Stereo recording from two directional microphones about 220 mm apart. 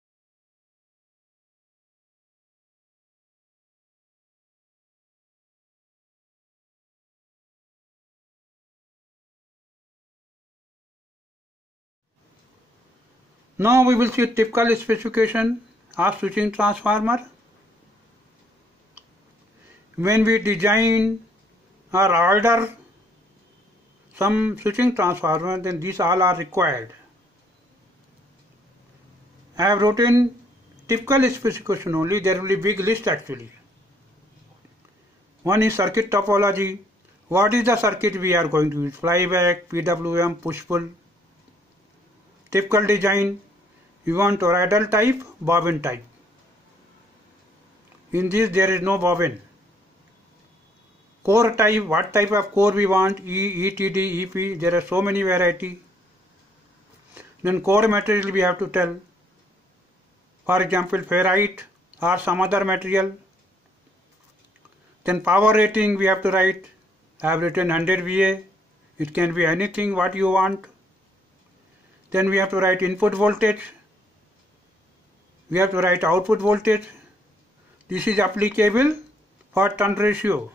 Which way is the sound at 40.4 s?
10° right (ahead or behind).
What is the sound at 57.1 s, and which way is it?
Speech, 10° right (ahead or behind).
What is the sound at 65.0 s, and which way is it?
Speech, 10° right (ahead or behind).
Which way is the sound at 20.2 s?
10° right (ahead or behind).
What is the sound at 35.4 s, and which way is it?
Speech, 15° right (ahead or behind).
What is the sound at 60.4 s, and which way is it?
Speech, 10° right (ahead or behind).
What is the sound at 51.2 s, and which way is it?
Speech, 10° right (ahead or behind).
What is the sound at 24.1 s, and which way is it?
Speech, 10° right (ahead or behind).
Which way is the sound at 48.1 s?
10° right (ahead or behind).